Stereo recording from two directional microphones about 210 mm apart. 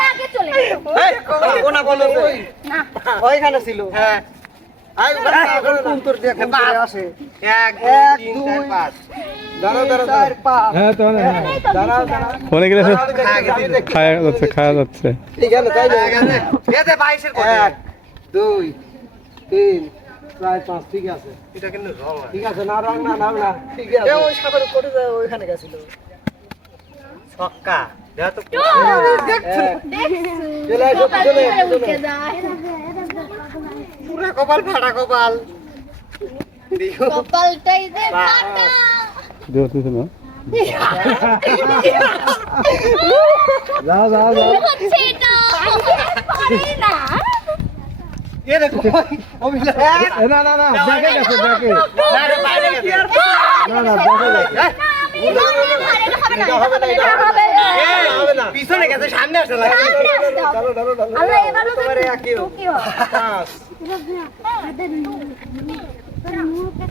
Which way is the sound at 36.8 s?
Centre (ahead or behind).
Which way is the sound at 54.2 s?
Centre (ahead or behind).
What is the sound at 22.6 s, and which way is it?
Speech, 5° right (ahead or behind).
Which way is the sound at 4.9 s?
10° right (ahead or behind).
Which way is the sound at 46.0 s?
Centre (ahead or behind).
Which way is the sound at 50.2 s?
40° right (ahead or behind).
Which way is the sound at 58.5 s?
5° left (ahead or behind).